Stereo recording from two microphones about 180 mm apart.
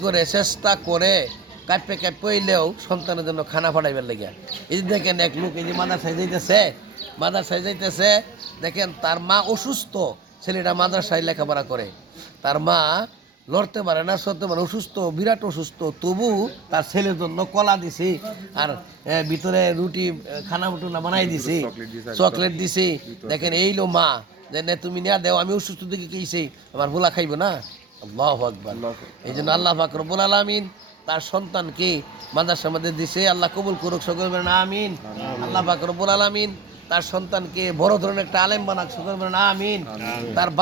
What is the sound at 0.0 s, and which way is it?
Speech, 25° right (ahead or behind).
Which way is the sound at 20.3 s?
15° right (ahead or behind).